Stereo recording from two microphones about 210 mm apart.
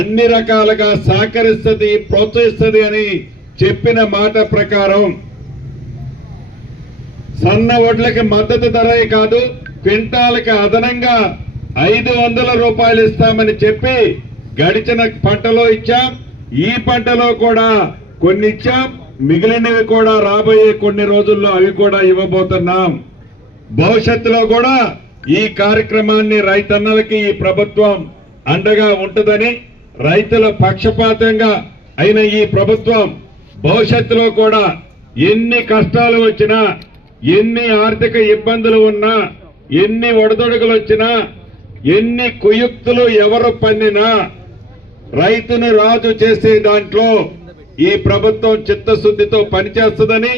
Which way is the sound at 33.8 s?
45° left (ahead or behind).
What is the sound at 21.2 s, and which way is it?
A man's voice, 65° left (ahead or behind).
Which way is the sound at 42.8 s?
40° left (ahead or behind).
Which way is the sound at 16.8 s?
60° left (ahead or behind).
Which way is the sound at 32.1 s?
50° left (ahead or behind).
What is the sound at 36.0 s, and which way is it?
Speech, 45° left (ahead or behind).